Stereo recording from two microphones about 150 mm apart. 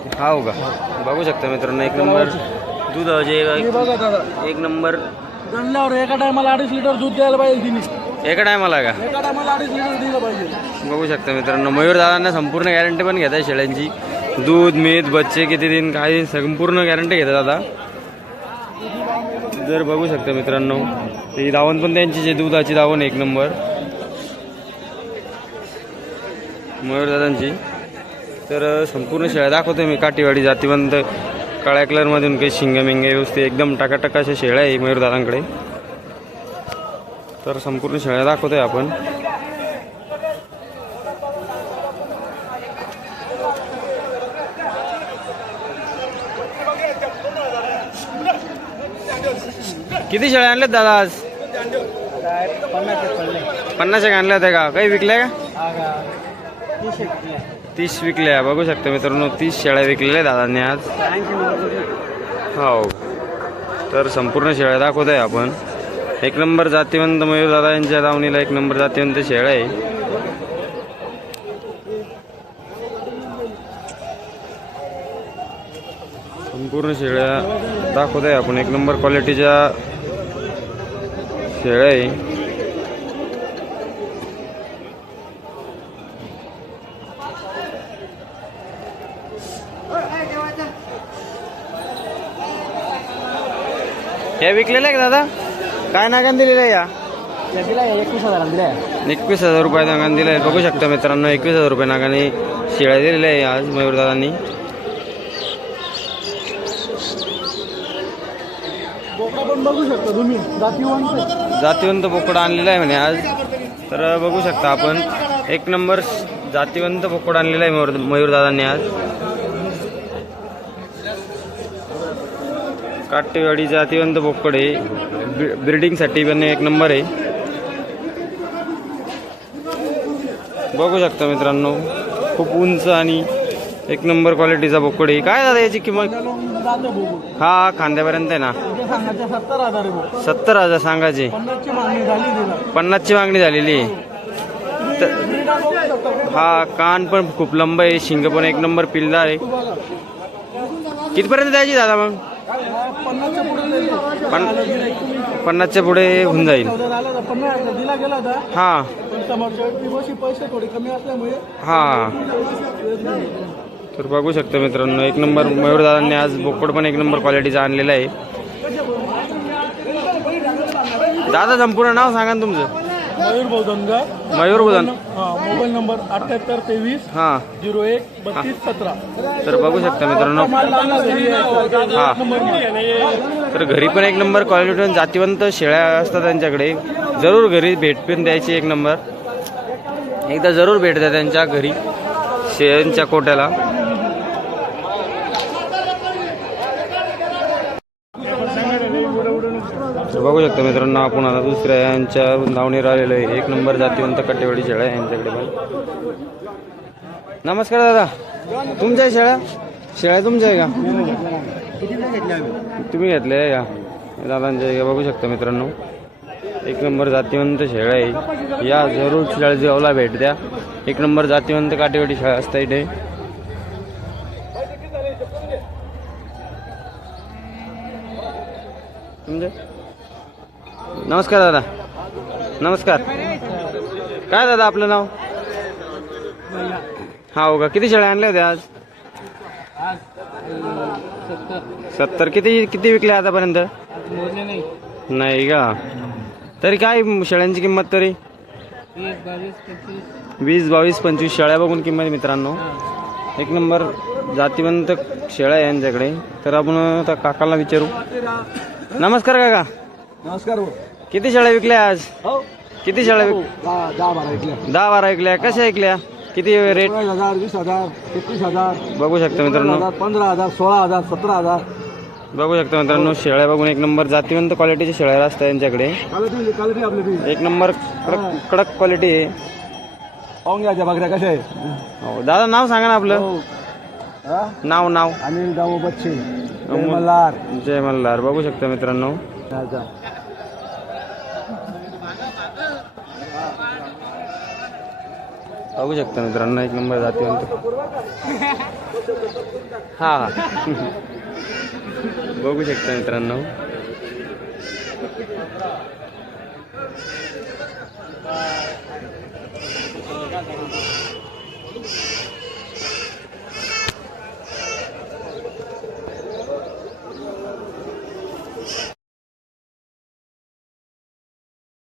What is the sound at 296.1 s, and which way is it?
A man's voice, 15° left (ahead or behind).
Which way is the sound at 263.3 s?
20° left (ahead or behind).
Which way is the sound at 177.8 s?
10° right (ahead or behind).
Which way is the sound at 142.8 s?
5° left (ahead or behind).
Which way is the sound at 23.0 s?
Centre (ahead or behind).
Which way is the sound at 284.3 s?
10° left (ahead or behind).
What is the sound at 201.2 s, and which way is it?
Mantra, 30° left (ahead or behind).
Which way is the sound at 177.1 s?
Centre (ahead or behind).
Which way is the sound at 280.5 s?
45° right (ahead or behind).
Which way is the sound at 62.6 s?
5° left (ahead or behind).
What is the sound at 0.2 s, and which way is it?
Speech, 10° left (ahead or behind).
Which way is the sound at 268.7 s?
25° left (ahead or behind).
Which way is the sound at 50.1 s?
5° right (ahead or behind).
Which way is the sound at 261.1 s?
5° left (ahead or behind).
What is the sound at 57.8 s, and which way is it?
Speech, centre (ahead or behind).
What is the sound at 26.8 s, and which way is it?
Speech, centre (ahead or behind).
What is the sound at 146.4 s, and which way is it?
A man's voice, 10° left (ahead or behind).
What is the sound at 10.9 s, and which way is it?
Speech, centre (ahead or behind).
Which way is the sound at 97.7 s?
25° right (ahead or behind).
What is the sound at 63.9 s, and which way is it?
Speech, centre (ahead or behind).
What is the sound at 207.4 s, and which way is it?
A man's voice, 10° left (ahead or behind).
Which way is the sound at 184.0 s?
Centre (ahead or behind).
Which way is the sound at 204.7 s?
15° left (ahead or behind).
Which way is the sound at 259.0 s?
10° left (ahead or behind).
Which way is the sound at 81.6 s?
5° right (ahead or behind).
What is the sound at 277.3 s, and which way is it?
A man's voice, 10° left (ahead or behind).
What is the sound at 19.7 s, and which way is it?
A man's voice, 5° right (ahead or behind).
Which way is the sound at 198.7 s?
25° left (ahead or behind).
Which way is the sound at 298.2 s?
25° left (ahead or behind).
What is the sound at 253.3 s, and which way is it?
A man's voice, 25° left (ahead or behind).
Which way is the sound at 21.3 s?
15° left (ahead or behind).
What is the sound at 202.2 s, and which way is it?
A man's voice, centre (ahead or behind).